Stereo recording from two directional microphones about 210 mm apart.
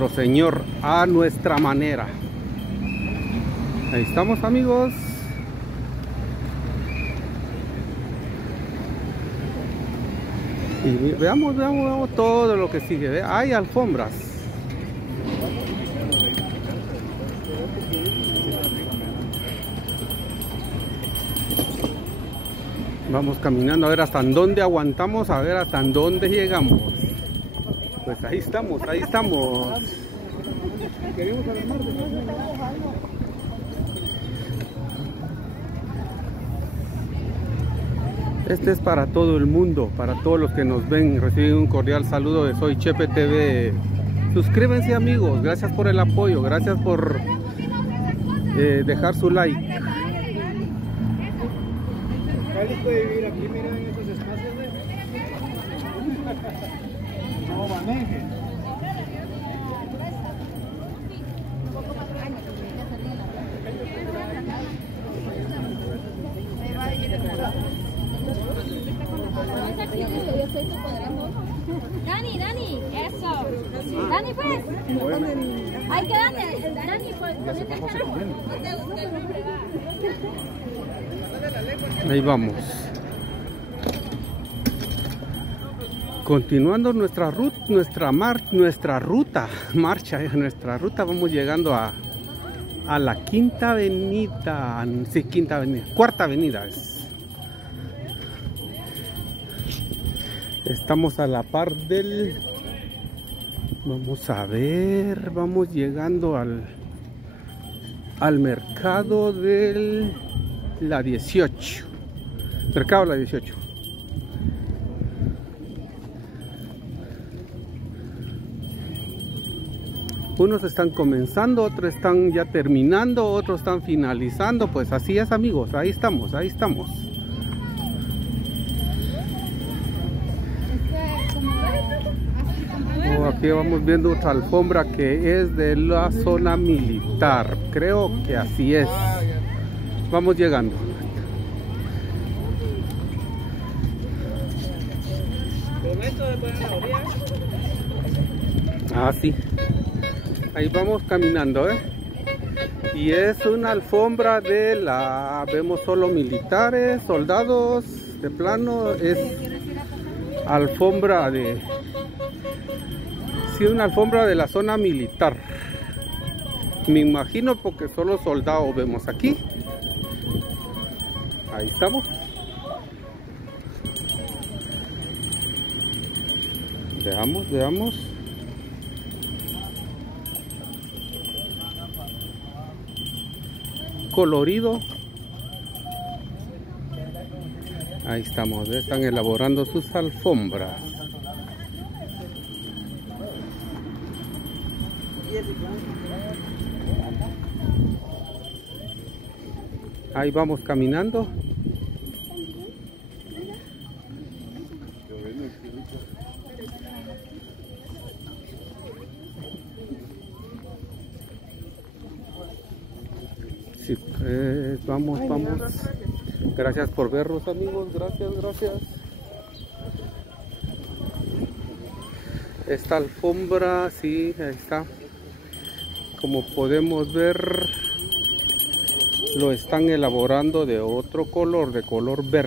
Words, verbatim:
Señor, a nuestra manera. Ahí estamos, amigos. Y veamos, veamos, veamos todo lo que sigue. Hay alfombras. Vamos caminando a ver hasta dónde aguantamos, a ver hasta dónde llegamos. Pues ahí estamos, ahí estamos. Este es para todo el mundo, para todos los que nos ven. Reciben un cordial saludo de Soy Chepe T V. Suscríbanse, amigos, gracias por el apoyo, gracias por eh, dejar su like. ¿Cuál puede vivir aquí? Miren en estos espacios de... No maneje. Dani, Dani, eso. Dani, pues. Hay que darle. Dani, pues. Ahí vamos. Continuando nuestra ruta, nuestra mar, nuestra ruta, marcha, nuestra ruta, vamos llegando a, a la Quinta Avenida, sí, Quinta Avenida, Cuarta Avenida es. Estamos a la par del, vamos a ver, vamos llegando al, al mercado de la dieciocho, mercado de la dieciocho. Unos están comenzando, otros están ya terminando, otros están finalizando. Pues así es, amigos, ahí estamos, ahí estamos. Oh, aquí vamos viendo otra alfombra que es de la zona militar. Creo que así es. Vamos llegando. Ah, sí. Ahí vamos caminando, ¿eh? Y es una alfombra de la... Vemos solo militares, soldados, de plano. Es alfombra de... Sí, una alfombra de la zona militar. Me imagino porque solo soldados vemos aquí. Ahí estamos. Veamos, veamos. Colorido. Ahí estamos, están elaborando sus alfombras. Ahí vamos caminando. Sí, pues vamos, vamos. Gracias por vernos, amigos. Gracias, gracias. Esta alfombra, sí, ahí está. Como podemos ver, lo están elaborando de otro color, de color verde.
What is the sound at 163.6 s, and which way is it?
Speech, 5° right (ahead or behind).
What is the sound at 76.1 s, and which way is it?
Speech, 40° right (ahead or behind).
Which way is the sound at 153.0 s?
5° right (ahead or behind).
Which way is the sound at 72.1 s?
30° left (ahead or behind).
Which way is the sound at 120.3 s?
10° right (ahead or behind).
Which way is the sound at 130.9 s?
50° right (ahead or behind).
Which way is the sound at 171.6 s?
10° right (ahead or behind).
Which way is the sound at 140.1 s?
5° right (ahead or behind).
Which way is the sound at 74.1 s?
10° left (ahead or behind).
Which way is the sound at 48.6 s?
15° right (ahead or behind).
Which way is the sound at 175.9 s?
50° right (ahead or behind).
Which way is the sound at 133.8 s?
10° right (ahead or behind).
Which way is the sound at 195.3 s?
15° right (ahead or behind).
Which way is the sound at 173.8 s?
50° right (ahead or behind).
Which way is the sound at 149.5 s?
50° left (ahead or behind).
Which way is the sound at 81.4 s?
50° right (ahead or behind).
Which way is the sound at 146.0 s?
50° right (ahead or behind).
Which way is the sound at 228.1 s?
45° left (ahead or behind).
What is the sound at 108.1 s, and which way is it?
Speech, 15° right (ahead or behind).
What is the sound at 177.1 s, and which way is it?
Speech, 10° left (ahead or behind).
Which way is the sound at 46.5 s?
5° right (ahead or behind).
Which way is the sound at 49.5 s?
40° right (ahead or behind).